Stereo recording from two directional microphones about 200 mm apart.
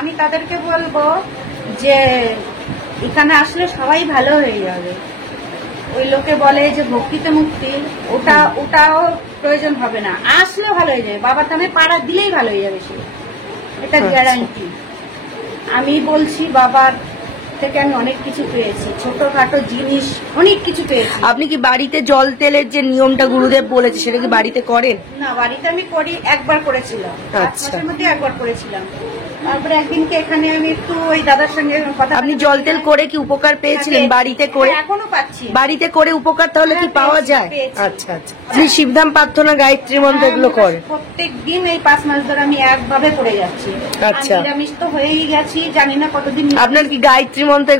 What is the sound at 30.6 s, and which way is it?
A woman's voice, 15° right (ahead or behind).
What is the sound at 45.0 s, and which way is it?
A woman's voice, 15° right (ahead or behind).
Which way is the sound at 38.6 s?
15° left (ahead or behind).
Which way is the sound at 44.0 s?
20° left (ahead or behind).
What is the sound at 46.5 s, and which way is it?
A woman's voice, 15° left (ahead or behind).